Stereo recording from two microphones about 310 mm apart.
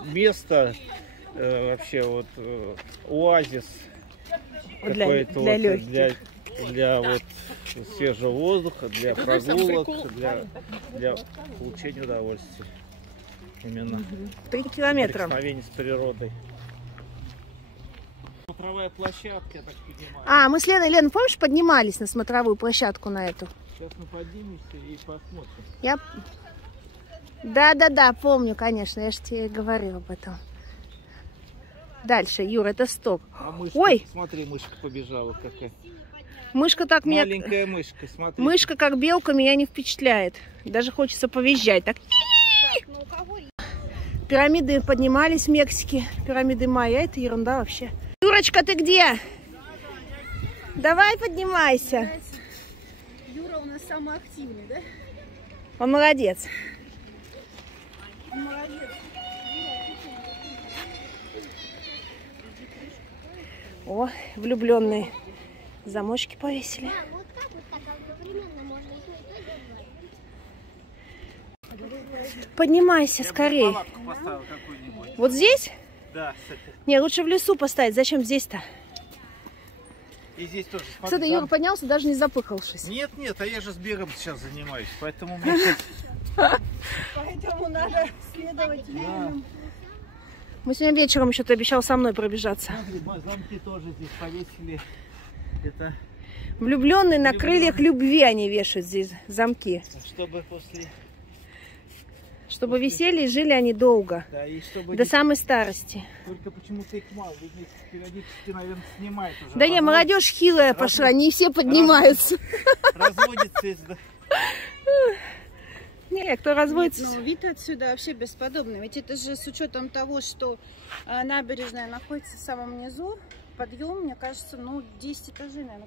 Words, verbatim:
место э, вообще вот э, оазис для, для, вот, для, для вот свежего воздуха, для прогулок, для, для получения удовольствия. Именно. Три километра. С природой. Смотровая площадка, я так понимаю. А, мы с Леной, Лена, помнишь, поднимались на смотровую площадку на эту? Сейчас мы поднимемся и посмотрим. Я... Да, да, да, помню, конечно, я же тебе говорила об этом. Дальше, Юра, это стоп. А мышка, ой! Смотри, мышка побежала какая. Мышка так меня... Маленькая мышка, смотри. Мышка, как белка, меня не впечатляет. Даже хочется повизжать. Так... Так, ну, у кого... Пирамиды поднимались в Мексике. Пирамиды майя, это ерунда вообще. Юрочка, ты где? Давай поднимайся. Юра у нас самый активный, да? Он молодец. Он молодец. О, влюбленные. Замочки повесили. Да, вот так вот так одновременно можно и то, и то делать. Поднимайся скорее. Вот здесь? Да. Не, лучше в лесу поставить. Зачем здесь-то? И здесь тоже. Смотри, кстати, Юра поднялся, даже не запыхавшись. Нет, нет, а я же с бегом сейчас занимаюсь, поэтому мне сейчас... Поэтому надо следовать левым. Мы сегодня вечером еще ты обещал со мной пробежаться. Смотри, замки тоже здесь повесили. Это... Влюбленные на крыльях любви они вешают здесь замки. Чтобы после... Чтобы после... висели и жили они долго. Да, и чтобы до не... самой старости. Только почему-то их мало. Видно, периодически, наверное, снимают уже. Да Развод... не, молодежь хилая Развод... пошла, не все поднимаются. Разводится из-за... Не, кто разводится... Нет, ну, вид отсюда вообще бесподобный. Ведь это же с учетом того, что набережная находится в самом низу. Подъем, мне кажется, ну, десять этажей, наверное,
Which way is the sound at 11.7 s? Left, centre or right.
Right.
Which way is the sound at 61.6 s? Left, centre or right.
Left.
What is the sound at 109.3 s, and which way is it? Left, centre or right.
Speech, centre.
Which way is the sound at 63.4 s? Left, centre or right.
Centre.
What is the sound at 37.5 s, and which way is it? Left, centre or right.
Speech, right.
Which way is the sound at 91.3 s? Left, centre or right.
Centre.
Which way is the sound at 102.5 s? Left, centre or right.
Centre.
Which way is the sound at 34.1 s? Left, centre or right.
Right.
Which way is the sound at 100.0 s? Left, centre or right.
Left.